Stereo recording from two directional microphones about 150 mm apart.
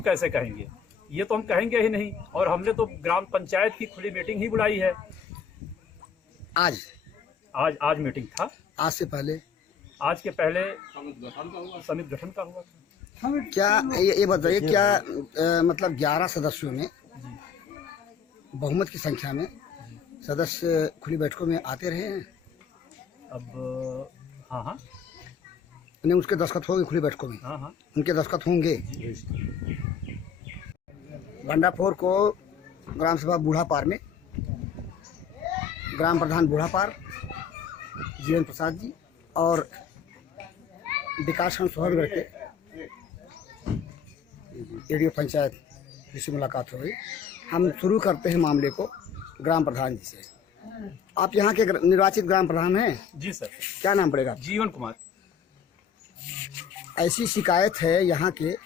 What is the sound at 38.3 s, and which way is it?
Speech, 25° left (ahead or behind).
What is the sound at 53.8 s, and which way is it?
Speech, 30° left (ahead or behind).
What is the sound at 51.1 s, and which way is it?
Speech, 35° left (ahead or behind).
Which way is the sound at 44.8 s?
25° left (ahead or behind).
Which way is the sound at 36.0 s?
25° left (ahead or behind).